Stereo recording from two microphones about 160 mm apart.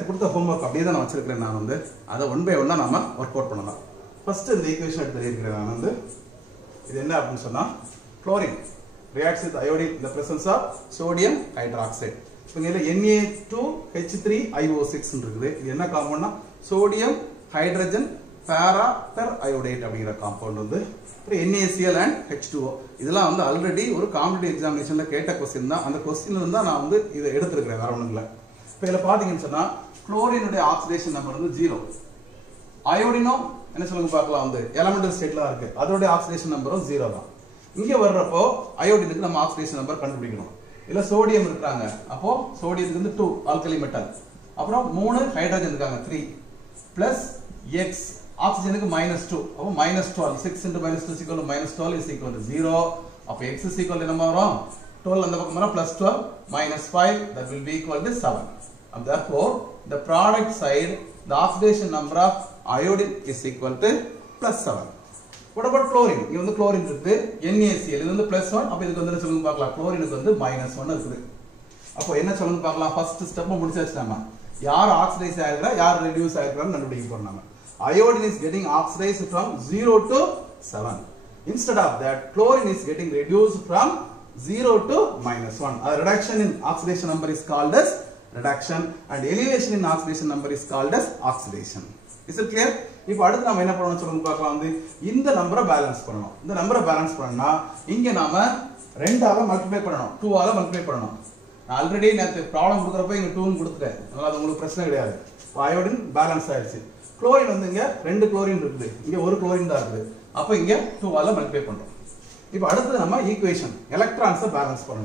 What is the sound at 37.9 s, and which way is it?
A man's voice, 10° right (ahead or behind).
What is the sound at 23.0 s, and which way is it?
A man's voice, 15° right (ahead or behind).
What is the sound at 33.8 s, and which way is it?
A man's voice, 20° right (ahead or behind).